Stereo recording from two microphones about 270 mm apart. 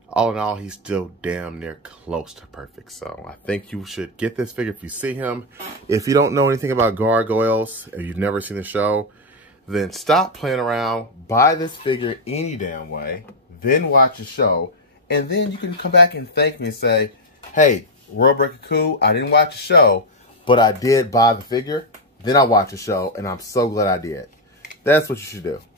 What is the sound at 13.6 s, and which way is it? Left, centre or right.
Speech, left.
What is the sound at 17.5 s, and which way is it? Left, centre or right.
Speech, left.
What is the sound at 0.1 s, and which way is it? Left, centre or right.
Speech, centre.